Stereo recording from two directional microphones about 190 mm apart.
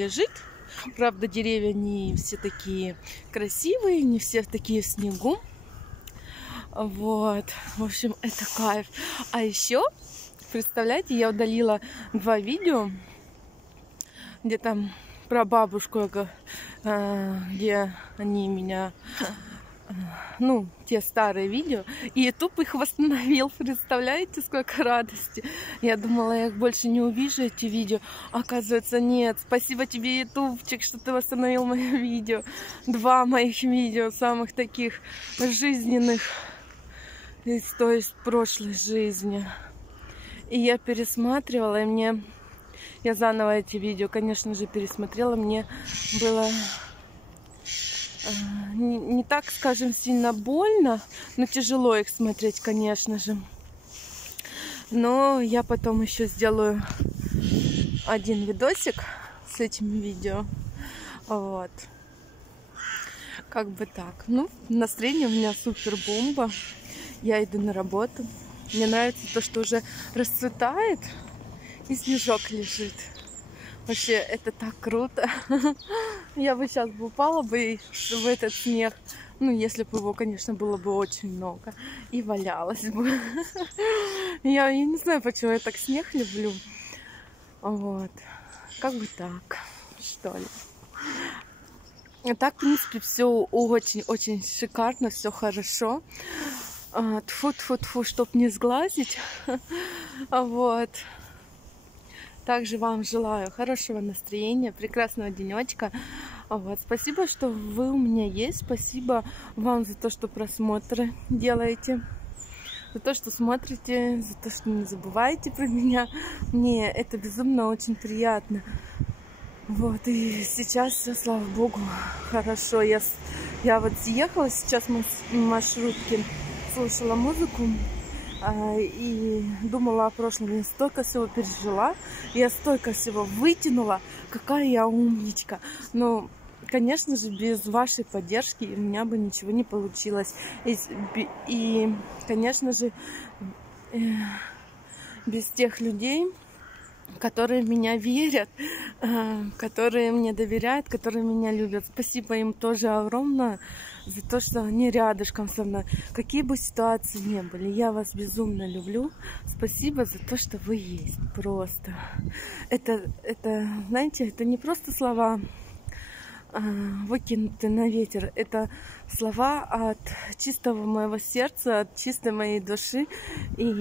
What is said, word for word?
Лежит. Правда, деревья не все такие красивые, не все такие в снегу. Вот. В общем, это кайф. А еще, представляете, я удалила два видео, где там про бабушку, где они меня... Ну, те старые видео. И YouTube их восстановил. Представляете, сколько радости. Я думала, я их больше не увижу, эти видео. Оказывается, нет. Спасибо тебе, ютубчик, что ты восстановил мои видео. Два моих видео, самых таких жизненных из той прошлой жизни. И я пересматривала, и мне... Я заново эти видео, конечно же, пересмотрела. Мне было... Не, не так, скажем, сильно больно, но тяжело их смотреть, конечно же. Но я потом еще сделаю один видосик с этим видео. Вот. Как бы так. Ну, настроение у меня супер бомба. Я иду на работу. Мне нравится то, что уже расцветает и снежок лежит. Вообще, это так круто. Я бы сейчас бы упала бы в этот снег. Ну, если бы его, конечно, было бы очень много. И валялась бы. Я, я не знаю, почему я так снег люблю. Вот. Как бы так, что ли. И так, в принципе, все очень-очень шикарно, все хорошо. Тьфу-тьфу-тьфу, чтоб не сглазить. Вот. Также вам желаю хорошего настроения, прекрасного денечка. Вот. Спасибо, что вы у меня есть. Спасибо вам за то, что просмотры делаете. За то, что смотрите, за то, что не забываете про меня. Мне это безумно очень приятно. Вот. И сейчас все, слава богу, хорошо. Я, я вот съехала сейчас в маршрутке, слушала музыку. И думала о прошлом, я столько всего пережила, я столько всего вытянула, какая я умничка. Но, конечно же, без вашей поддержки у меня бы ничего не получилось. И, и конечно же, без тех людей, которые меня верят, которые мне доверяют, которые меня любят. Спасибо им тоже огромное за то, что они рядышком со мной. Какие бы ситуации ни были, я вас безумно люблю. Спасибо за то, что вы есть. Просто. Это, это знаете, это не просто слова, выкинуты на ветер. Это слова от чистого моего сердца, от чистой моей души. И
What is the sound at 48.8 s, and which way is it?
Speech, 10° right (ahead or behind).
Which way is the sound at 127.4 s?
15° right (ahead or behind).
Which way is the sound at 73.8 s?
Centre (ahead or behind).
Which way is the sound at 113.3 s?
10° right (ahead or behind).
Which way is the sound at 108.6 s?
5° right (ahead or behind).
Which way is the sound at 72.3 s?
Centre (ahead or behind).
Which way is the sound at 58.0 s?
Centre (ahead or behind).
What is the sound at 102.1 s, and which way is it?
Speech, 5° right (ahead or behind).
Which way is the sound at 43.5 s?
10° right (ahead or behind).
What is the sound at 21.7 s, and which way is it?
Speech, 10° right (ahead or behind).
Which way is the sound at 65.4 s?
5° right (ahead or behind).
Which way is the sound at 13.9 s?
5° right (ahead or behind).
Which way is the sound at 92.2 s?
10° right (ahead or behind).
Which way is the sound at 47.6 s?
65° right (ahead or behind).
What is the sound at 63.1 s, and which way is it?
A woman's voice, centre (ahead or behind).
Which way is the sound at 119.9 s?
10° right (ahead or behind).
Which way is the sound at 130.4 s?
15° right (ahead or behind).